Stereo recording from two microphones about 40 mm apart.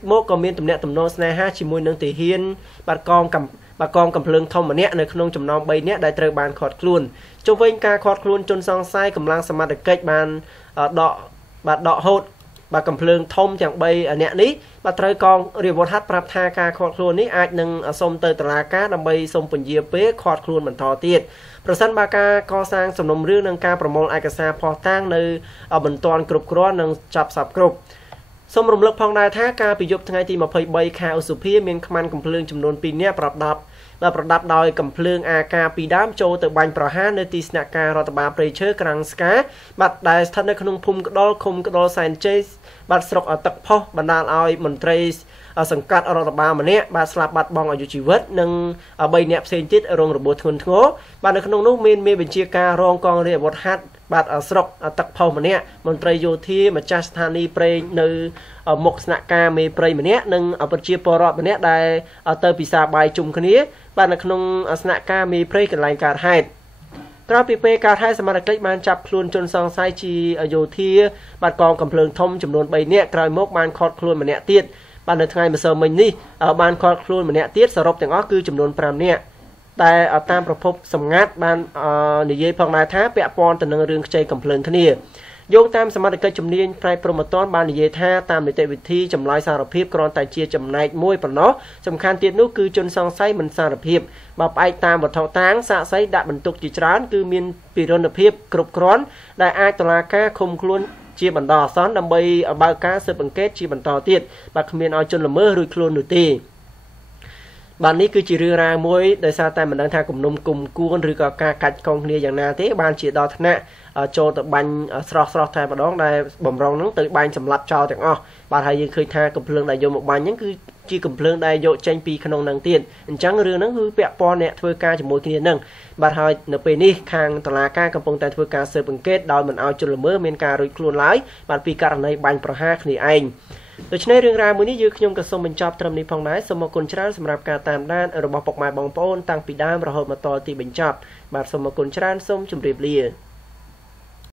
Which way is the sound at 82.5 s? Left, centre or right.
Right.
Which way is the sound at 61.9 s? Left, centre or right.
Right.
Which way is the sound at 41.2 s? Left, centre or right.
Centre.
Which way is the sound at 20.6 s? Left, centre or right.
Centre.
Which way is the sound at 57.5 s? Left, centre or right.
Right.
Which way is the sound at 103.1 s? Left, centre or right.
Right.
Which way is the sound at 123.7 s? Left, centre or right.
Centre.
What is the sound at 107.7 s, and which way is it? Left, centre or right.
Speech, centre.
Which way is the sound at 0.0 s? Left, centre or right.
Centre.